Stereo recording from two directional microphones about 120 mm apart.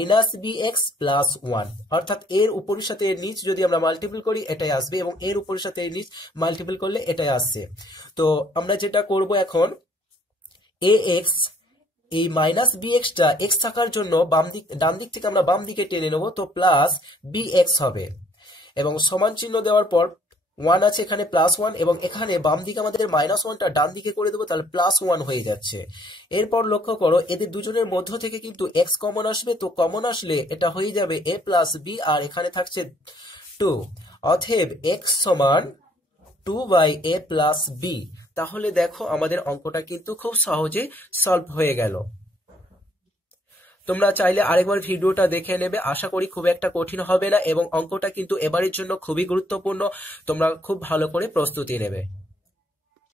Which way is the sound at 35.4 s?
40° left (ahead or behind).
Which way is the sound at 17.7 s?
35° left (ahead or behind).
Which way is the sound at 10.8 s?
45° left (ahead or behind).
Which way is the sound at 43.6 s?
15° left (ahead or behind).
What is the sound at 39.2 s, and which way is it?
Speech, 15° left (ahead or behind).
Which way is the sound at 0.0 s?
40° left (ahead or behind).